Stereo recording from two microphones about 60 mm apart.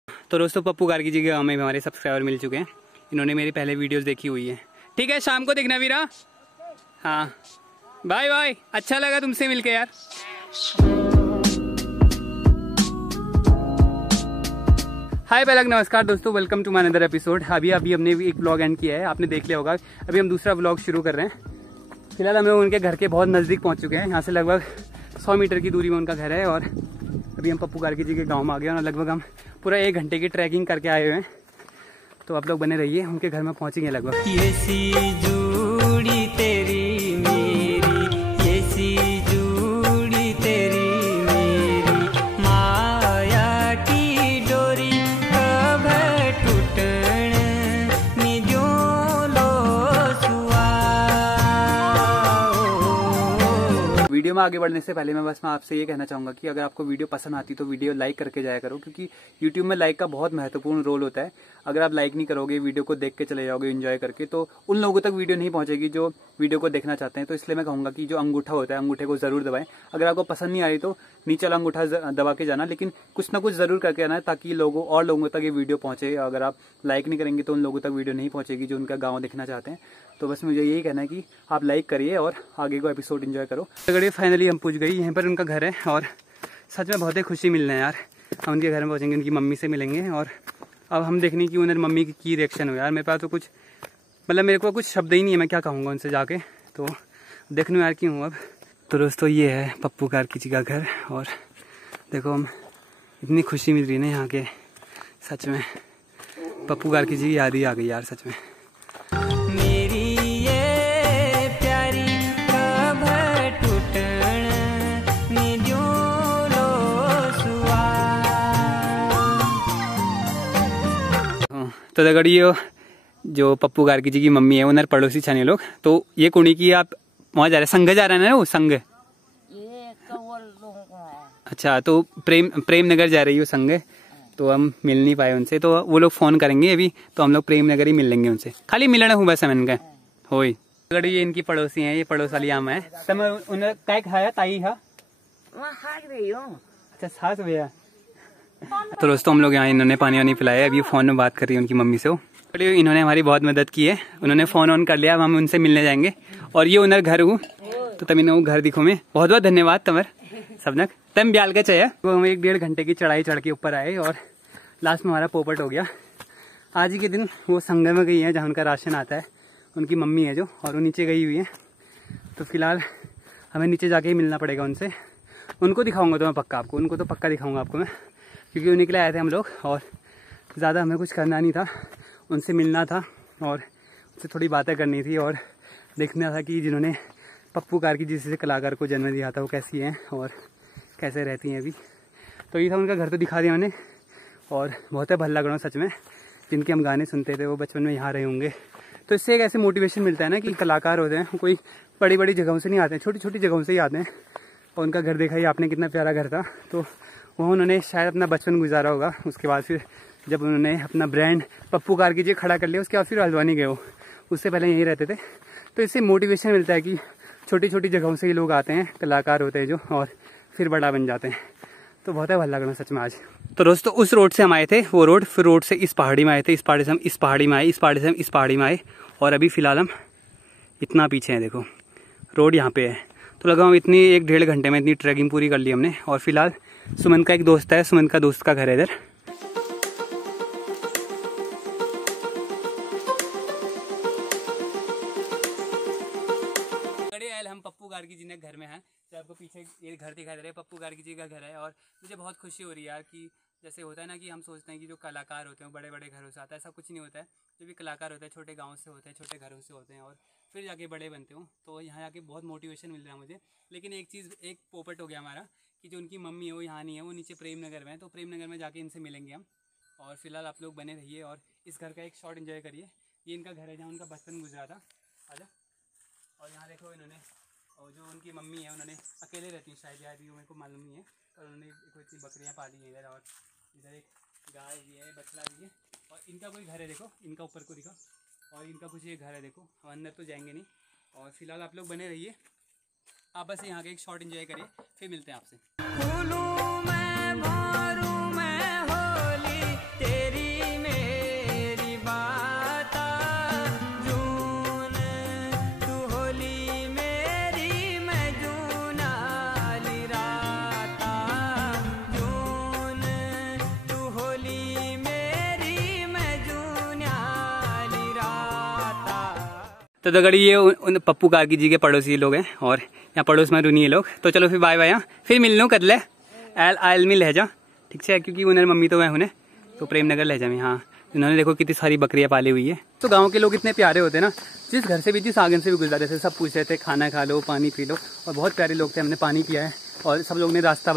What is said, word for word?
तो दोस्तों पप्पू गार्गी जी के गाँव में हमारे सब्सक्राइबर मिल चुके हैं, इन्होंने मेरी पहले वीडियोस देखी हुई है। ठीक है, शाम को दिखना वीरा। हाँ बाय बाय, अच्छा लगा तुमसे मिलके यार। हाय पहला नमस्कार दोस्तों, welcome to my another episode. अभी अभी हमने एक व्लॉग एंड किया है, आपने देख लिया होगा। अभी हम दूसरा व्लॉग शुरू कर रहे हैं। फिलहाल हम लोग उनके घर के बहुत नज़दीक पहुंच चुके हैं। यहाँ से लगभग सौ मीटर की दूरी में उनका घर है और अभी हम पप्पू गार्गी जी के गांव में आ गए और लगभग हम पूरा एक घंटे की ट्रैकिंग करके आए हुए हैं। तो आप लोग बने रहिए, उनके घर में पहुंचेंगे लगभग। ये सी जोड़ी तेरी मेरी, ये सी जोड़ी तेरी मेरी, माया की डोरी कब टूटण निजो लो सुआ। वीडियो में आगे बढ़ने से पहले मैं बस मैं आपसे ये कहना चाहूंगा कि अगर आपको वीडियो पसंद आती तो वीडियो लाइक करके जाया करो, क्योंकि यूट्यूब में लाइक का बहुत महत्वपूर्ण रोल होता है। अगर आप लाइक नहीं करोगे, वीडियो को देख के चले जाओगे एंजॉय करके, तो उन लोगों तक वीडियो नहीं पहुंचेगी जो वीडियो को देखना चाहते हैं। तो इसलिए मैं कहूंगा कि जो अंगूठा होता है, अंगूठे को जरूर दबाएं। अगर आपको पसंद नहीं आ रही तो नीचे वाला अंगूठा दबा के जाना, लेकिन कुछ ना कुछ जरूर करके आना ताकि लोगों और लोगों तक ये वीडियो पहुंचे। अगर आप लाइक नहीं करेंगे तो उन लोगों तक वीडियो नहीं पहुंचेगी जो उनका गाँव देखना चाहते हैं। तो बस मुझे यही कहना है कि आप लाइक करिए और आगे को एपिसोड एंजॉय करो। अगर फाइनली हम पहुंच गई, यहाँ पर उनका घर है और सच में बहुत ही खुशी मिल रहा है यार। हम उनके घर में पहुंचेंगे, उनकी मम्मी से मिलेंगे और अब हम देखने की उन्हें मम्मी की, की रिएक्शन हो यार। मेरे पास तो कुछ मतलब मेरे को कुछ शब्द ही नहीं है, मैं क्या कहूँगा उनसे जाके। तो देखने यार क्यों हूँ अब। तो दोस्तों ये है पप्पू गार्गी जी का घर और देखो हम इतनी खुशी मिल रही है ना यहाँ के, सच में पप्पू गार्गी जी की याद ही आ गई यार सच में। तो देखो ये जो पप्पू गार्गी जी की मम्मी है, उन्हें पड़ोसी छाने लोग। तो ये कुणी की आप वहाँ जा रहे हैं, संघ जा रहे हैं ना वो संघ? अच्छा, तो प्रेम प्रेम नगर जा रही है संघ। तो हम मिल नहीं पाए उनसे, तो वो लोग फोन करेंगे अभी, तो हम लोग प्रेम नगर ही मिल लेंगे उनसे। खाली मिलना हूँ बस मैंने हो। ये इनकी पड़ोसी है, ये पड़ोस वाली आम है। तब उन्हें क्या खाया ताई हा? अच्छा सास भैया। तो दोस्तों हम लोग यहाँ इन्होंने पानी वानी पिलाया, अभी फोन में बात कर रही है उनकी मम्मी से। वो इन्होंने हमारी बहुत मदद की है, उन्होंने फोन ऑन कर लिया, अब हम उनसे मिलने जाएंगे। और ये उन्हें घर हूँ तो तभी वो घर दिखो में बहुत बहुत धन्यवाद तमर सबनक तम ब्याल का चाहिए। वो हम एक डेढ़ घंटे की चढ़ाई चढ़ के ऊपर आए और लास्ट में हमारा पोपट हो गया। आज ही के दिन वो संघ में गई है जहाँ उनका राशन आता है, उनकी मम्मी है जो, और वो नीचे गई हुई है। तो फिलहाल हमें नीचे जाके ही मिलना पड़ेगा उनसे। उनको दिखाऊंगा तो मैं पक्का आपको, उनको तो पक्का दिखाऊंगा आपको मैं, क्योंकि उन्हीं के लिए आए थे हम लोग। और ज़्यादा हमें कुछ करना नहीं था, उनसे मिलना था और उनसे थोड़ी बातें करनी थी और देखना था कि जिन्होंने पप्पू कार की जिस कलाकार को जन्म दिया था वो कैसी हैं और कैसे रहती हैं अभी। तो ये था उनका घर, तो दिखा दिया मैंने और बहुत है भला गणों सच में, जिनके हम गाने सुनते थे वो बचपन में यहाँ रहे होंगे। तो इससे एक ऐसे मोटिवेशन मिलता है ना कि कलाकार होते हैं कोई बड़ी बड़ी जगहों से नहीं आते हैं, छोटी छोटी जगहों से ही आते हैं। और उनका घर देखा ही आपने, कितना प्यारा घर था। तो वहाँ उन्होंने शायद अपना बचपन गुजारा होगा। उसके बाद फिर जब उन्होंने अपना ब्रांड पप्पू कार की खड़ा कर लिया, उसके बाद फिर हल्द्वानी गए, वो उससे पहले यहीं रहते थे। तो इससे मोटिवेशन मिलता है कि छोटी छोटी जगहों से ही लोग आते हैं, कलाकार होते हैं जो, और फिर बड़ा बन जाते हैं। तो बहुत है भला करना सच में आज। तो दोस्तों उस रोड से हम आए थे, वो रोड, फिर रोड से इस पहाड़ी में आए थे, इस पहाड़ी से हम इस पहाड़ी में आए, इस पहाड़ी से हम इस पहाड़ी में आए और अभी फिलहाल हम इतना पीछे हैं। देखो रोड यहाँ पे है। तो लगा हम इतनी एक डेढ़ घंटे में इतनी ट्रैकिंग पूरी कर ली हमने। और फिलहाल सुमंत का एक दोस्त है, सुमंत का दोस्त का घर है इधर। हम पप्पू गार्गी जी ने घर में हैं, तो आपको पीछे ये घर दिखाई दे रहा है, पप्पू गार्गी जी का घर है। और मुझे बहुत खुशी हो रही है यार कि जैसे होता है ना कि हम सोचते हैं कि जो कलाकार होते हैं बड़े बड़े घरों से आता है, ऐसा कुछ नहीं होता है। जो भी कलाकार होते हैं छोटे गाँव से होते हैं, छोटे घरों से होते हैं और फिर जाके बड़े बनते हो। तो यहाँ जाके बहुत मोटिवेशन मिल रहा है मुझे। लेकिन एक चीज़, एक पोपट हो गया हमारा कि जो उनकी मम्मी है वो यहाँ नहीं है, वो नीचे प्रेम नगर में है। तो प्रेम नगर में जाके इनसे मिलेंगे हम। और फिलहाल आप लोग बने रहिए और इस घर का एक शॉट एंजॉय करिए। ये इनका घर है जहाँ उनका बचपन गुजरा था। आजा। और यहाँ देखो इन्होंने, और जो उनकी मम्मी है उन्होंने अकेले रहती हैं शायद, यार ये मेरे को मालूम नहीं है। और उन्होंने कोई इतनी बकरियाँ पाली हैं इधर, और इधर एक गाय भी है, बछड़ा भी है। और इनका कोई घर है, देखो इनका ऊपर को दिखा, और इनका कुछ ये घर है देखो। हम अंदर तो जाएंगे नहीं। और फिलहाल आप लोग बने रहिए, आप बस यहाँ के एक शॉट एंजॉय करिए, फिर मिलते हैं आपसे। तो दगड़ी ये उन पप्पू गार्गी जी के पड़ोसी लोग हैं और यहाँ पड़ोस में रुनी है लोग। तो चलो फिर बाय बाय, यहाँ फिर मिल लो कर ले एल आयल में लहजा, ठीक है, क्योंकि उन्हें मम्मी तो वह उन्हें तो प्रेम नगर लहजा में। हाँ उन्होंने देखो कितनी सारी बकरियाँ पाली हुई है। तो गाँव के लोग इतने प्यारे होते हैं ना, जिस घर से भी जिस आंगन से भी गुजरते थे सब पूछ रहे थे खाना खा लो, पानी पी लो। और बहुत प्यारे लोग थे, हमने पानी पिया है और सब लोग ने रास्ता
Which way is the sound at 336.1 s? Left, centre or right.
Centre.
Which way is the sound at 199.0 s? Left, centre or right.
Left.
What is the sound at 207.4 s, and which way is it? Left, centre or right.
A man's voice, left.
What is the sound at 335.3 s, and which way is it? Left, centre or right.
Speech, left.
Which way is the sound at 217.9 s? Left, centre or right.
Left.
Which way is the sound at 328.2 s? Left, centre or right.
Left.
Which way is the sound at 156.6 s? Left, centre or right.
Centre.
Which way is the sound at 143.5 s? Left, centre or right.
Left.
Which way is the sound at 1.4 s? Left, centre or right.
Centre.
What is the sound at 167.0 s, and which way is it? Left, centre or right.
Speech, left.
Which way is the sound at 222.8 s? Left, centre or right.
Left.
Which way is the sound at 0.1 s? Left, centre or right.
Centre.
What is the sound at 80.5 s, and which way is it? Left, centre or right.
Speech, left.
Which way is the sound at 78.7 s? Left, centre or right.
Left.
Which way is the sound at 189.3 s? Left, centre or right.
Left.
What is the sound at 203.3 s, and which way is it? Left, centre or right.
Speech, left.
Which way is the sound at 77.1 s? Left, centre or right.
Left.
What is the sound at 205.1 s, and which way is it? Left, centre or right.
Speech, left.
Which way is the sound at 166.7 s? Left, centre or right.
Left.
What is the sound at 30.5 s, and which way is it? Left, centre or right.
Speech, left.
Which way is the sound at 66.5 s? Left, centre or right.
Left.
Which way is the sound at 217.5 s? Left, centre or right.
Left.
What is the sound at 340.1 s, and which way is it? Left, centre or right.
Speech, left.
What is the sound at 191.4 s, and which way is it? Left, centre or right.
Speech, left.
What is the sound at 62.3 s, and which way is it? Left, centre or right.
Speech, left.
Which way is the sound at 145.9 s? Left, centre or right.
Left.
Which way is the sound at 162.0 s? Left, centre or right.
Centre.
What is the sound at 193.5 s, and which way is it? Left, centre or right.
Speech, left.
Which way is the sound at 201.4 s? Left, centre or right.
Left.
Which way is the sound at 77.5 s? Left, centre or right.
Left.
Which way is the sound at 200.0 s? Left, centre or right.
Left.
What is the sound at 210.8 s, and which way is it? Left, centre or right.
Speech, left.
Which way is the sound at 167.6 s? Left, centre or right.
Left.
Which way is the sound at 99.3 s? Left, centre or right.
Centre.